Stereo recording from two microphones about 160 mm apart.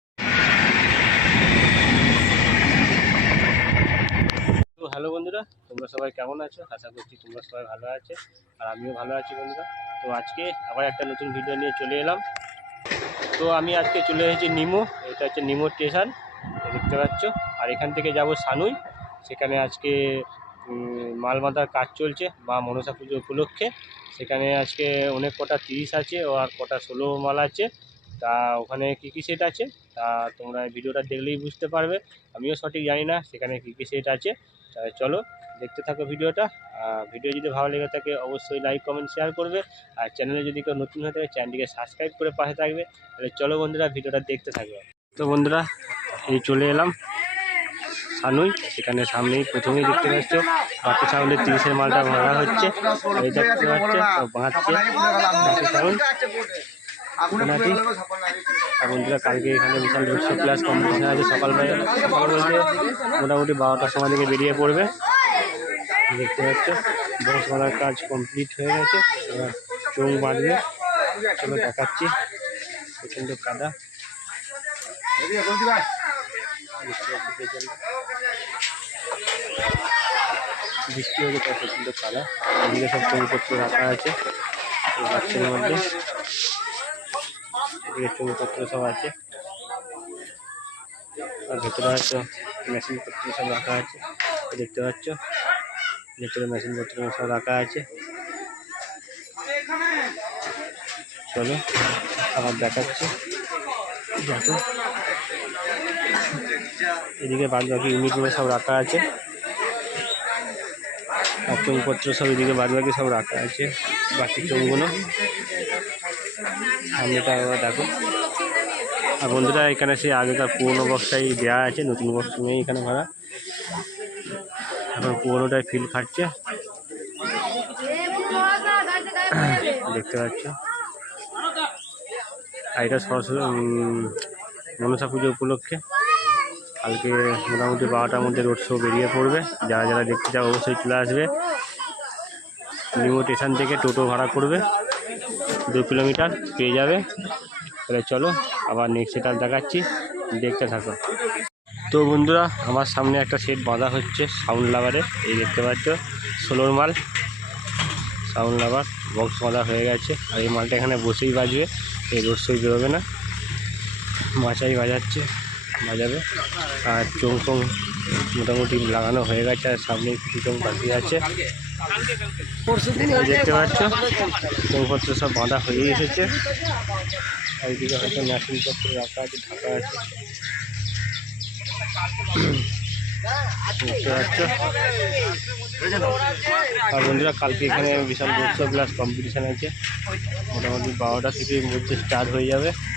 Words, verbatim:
তো হ্যালো বন্ধুরা, তোমরা সবাই কেমন আছো? আশা করছি তোমরা সবাই ভালো আছো আর আমিও ভালো আছি বন্ধুরা। তো আজকে আবার একটা নতুন ভিডিও নিয়ে চলে এলাম। তো আমি আজকে চলে এসেছি নিমো, এটা হচ্ছে নিমো স্টেশন দেখতে পাচ্ছ। আর এখান থেকে যাব সানুই, সেখানে আজকে মাল বাঁধার কাজ চলছে মা মনসা পুজো উপলক্ষে। সেখানে আজকে অনেক কটা তিরিশ আছে ও আর কটা ষোলো মাল আছে। তা ওখানে কী কী সেট আছে তা তোমরা ভিডিওটা দেখলেই বুঝতে পারবে, আমিও সঠিক জানি না সেখানে কী কী সেট আছে। তাহলে চলো দেখতে থাকো ভিডিওটা। ভিডিও যদি ভালো লেগে থাকে অবশ্যই লাইক কমেন্ট শেয়ার করবে, আর চ্যানেলে যদি কেউ নতুন হয়ে থাকে চ্যানেলটিকে সাবস্ক্রাইব করে পাশে থাকবে। তাহলে চলো বন্ধুরা ভিডিওটা দেখতে থাকবে। তো বন্ধুরা এই চলে এলাম সানুই, সেখানে সামনেই প্রথমেই দেখতে পাচ্ছ বাকি ছাগলের তিরিশের মালটা ভাড়া হচ্ছে। এই দেখতে পাচ্ছ বাঁধছে বাকি ছাগল। আর বন্ধুরা কালকে এখানে বিশাল দুশো প্লাস কম্পিটিশন আছে। সকালবেলা সকাল বলতে মোটামুটি বারোটার সময় থেকে বেরিয়ে পড়বে। দেখতে পাচ্ছ বস বাঁধার কাজ কমপ্লিট হয়ে গেছে, এবার চোখ বাঁধবে। চলো দেখাচ্ছি, প্রচণ্ড কাদা। বৃষ্টি হয়েছে তার প্রচণ্ড কাদা। এদিকে সব চৌপত্র রাখা আছে বাক্সের মধ্যে, এদিকে চৌপত্র সব আছে। আর ভেতরে হয়তো মেশিনপত্র সব রাখা আছে, দেখতে পাচ্ছ ভেতরে মেশিনপত্র সব রাখা আছে। চলো আবার দেখাচ্ছি। দেখো এদিকে বাদ বাকি ইউনিটগুলো সব রাখা আছে, আর চৌপত্র সব এদিকে বাদ বাকি সব রাখা আছে। বাকি চৌগুলো সামনেটা দেখো। আর বন্ধুরা এখানে সেই আগেকার পুরোনো বক্সটাই দেওয়া আছে, নতুন বক্স নেই এখানে ভাড়া। এখন পুরোনোটাই ফিল খাটছে দেখতে পাচ্ছ। আর এটা সরস্বতী মনসা পুজো উপলক্ষে কালকে মোটামুটি বারোটার মধ্যে রোড শো বেরিয়ে পড়বে। যারা যারা দেখতে যাও অবশ্যই চলে আসবে। নিমো স্টেশন থেকে টোটো ভাড়া করবে, দু কিলোমিটার পেয়ে যাবে। তাহলে চলো আবার নেক্সট সেট দেখাচ্ছি, দেখতে থাকো। তো বন্ধুরা আমার সামনে একটা সেট বাঁধা হচ্ছে সাউন্ড লাভারের। এই দেখতে পাচ্ছ ষোলোর মাল সাউন্ড লাভার বক্স বাঁধা হয়ে গেছে। আর এই মালটা এখানে বসেই বাজবে, এই রোড শোই বেরোবে না, মাচাই বাজাচ্ছে বাজাবে। আর চোং চোং মোটামুটি লাগানো হয়ে গেছে, আর সামনে কিছু চোং বাকি আছে দেখতে পাচ্ছ। চৌপত্র সব বাঁধা হয়ে এসেছে। এইদিকে হয়তো মেশিনপত্র রাখা আছে, ঢাকা আছে দেখতে পাচ্ছ। আর বন্ধুরা কালকে এখানে বিশাল দুশো প্লাস কম্পিটিশান আছে, মোটামুটি বারোটা থেকে মধ্যে স্টার্ট হয়ে যাবে।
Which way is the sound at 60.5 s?
15° right (ahead or behind).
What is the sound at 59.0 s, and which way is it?
Speech, 40° right (ahead or behind).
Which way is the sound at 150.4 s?
25° right (ahead or behind).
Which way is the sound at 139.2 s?
15° left (ahead or behind).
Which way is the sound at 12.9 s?
80° right.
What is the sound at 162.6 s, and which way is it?
Speech, 20° right (ahead or behind).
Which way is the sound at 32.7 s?
40° right (ahead or behind).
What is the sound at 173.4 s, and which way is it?
Speech, 30° right (ahead or behind).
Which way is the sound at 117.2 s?
25° right (ahead or behind).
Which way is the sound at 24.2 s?
35° right (ahead or behind).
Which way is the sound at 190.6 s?
Centre (ahead or behind).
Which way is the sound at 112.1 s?
35° right (ahead or behind).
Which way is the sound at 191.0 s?
20° right (ahead or behind).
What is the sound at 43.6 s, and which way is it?
Speech, 30° right (ahead or behind).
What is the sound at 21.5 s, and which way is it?
Speech, 35° right (ahead or behind).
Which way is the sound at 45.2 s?
Centre (ahead or behind).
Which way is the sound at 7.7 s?
10° right (ahead or behind).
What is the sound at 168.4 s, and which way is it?
Speech, 30° right (ahead or behind).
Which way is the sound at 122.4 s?
35° left (ahead or behind).